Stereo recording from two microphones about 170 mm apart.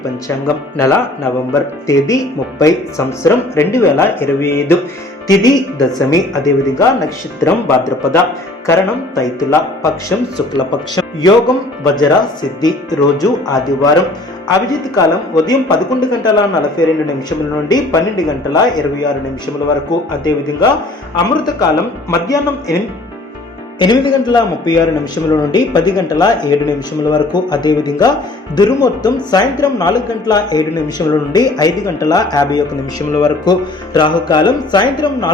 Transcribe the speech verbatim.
పంచాంగం నెల నవంబర్, తేదీ ముప్పై, సంవత్సరం రెండు వేల ఇరవై ఐదు, తిథి దశమి, అదేవిధంగా నక్షత్రం భాద్రపద, కరణం తైతుల, పక్షం శుక్లపక్షం, యోగం వజ్ర సిద్ధి, రోజు ఆదివారం, అభిజిత్ కాలం ఉదయం పదకొండు గంటల నలభై రెండు నిమిషముల నుండి పన్నెండు గంటల ఇరవై ఆరు నిమిషముల వరకు, అదేవిధంగా అమృత కాలం మధ్యాహ్నం ఎనిమిది గంటల ముప్పై ఆరు నిమిషముల నుండి పది గంటల ఏడు నిమిషముల వరకు, అదేవిధంగా దుర్ముహూర్తం సాయంత్రం నాలుగు గంటల ఏడు నిమిషముల నుండి ఐదు గంటల యాభై ఒక నిమిషముల వరకు, రాహుకాలం సాయంత్రం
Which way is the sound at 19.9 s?
25° left (ahead or behind).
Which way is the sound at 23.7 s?
25° left (ahead or behind).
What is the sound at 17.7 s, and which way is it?
Speech, 25° left (ahead or behind).